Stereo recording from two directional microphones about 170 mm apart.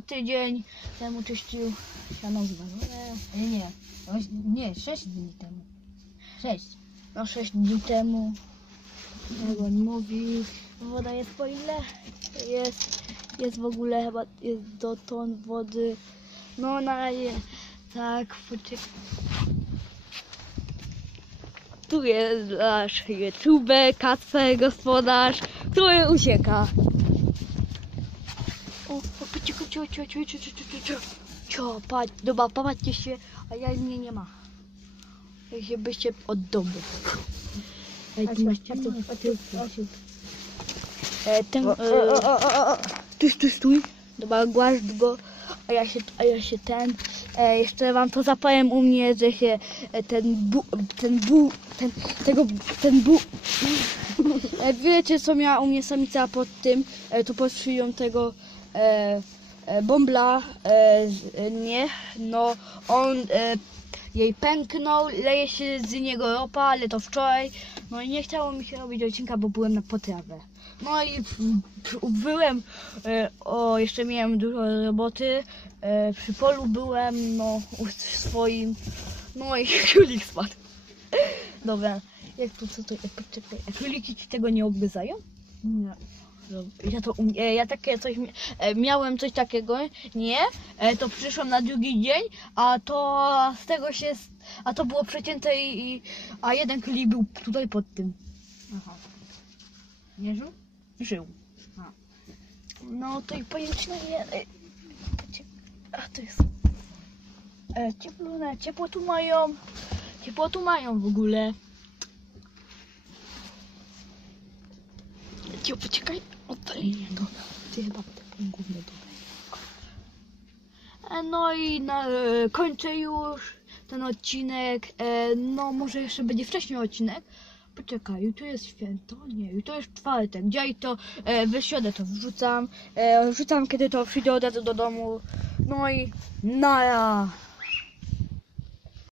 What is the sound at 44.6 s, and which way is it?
Speech, 15° right (ahead or behind).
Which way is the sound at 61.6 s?
5° right (ahead or behind).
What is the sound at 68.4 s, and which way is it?
Speech, 15° right (ahead or behind).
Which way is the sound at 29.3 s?
Centre (ahead or behind).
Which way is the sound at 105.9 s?
10° right (ahead or behind).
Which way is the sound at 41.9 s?
35° left (ahead or behind).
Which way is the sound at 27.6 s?
35° left (ahead or behind).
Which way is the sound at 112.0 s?
10° right (ahead or behind).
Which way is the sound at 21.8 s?
5° right (ahead or behind).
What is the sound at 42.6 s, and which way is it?
Speech, 15° left (ahead or behind).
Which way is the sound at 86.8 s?
10° right (ahead or behind).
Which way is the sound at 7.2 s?
25° right (ahead or behind).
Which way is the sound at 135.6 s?
20° left (ahead or behind).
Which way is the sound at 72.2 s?
10° right (ahead or behind).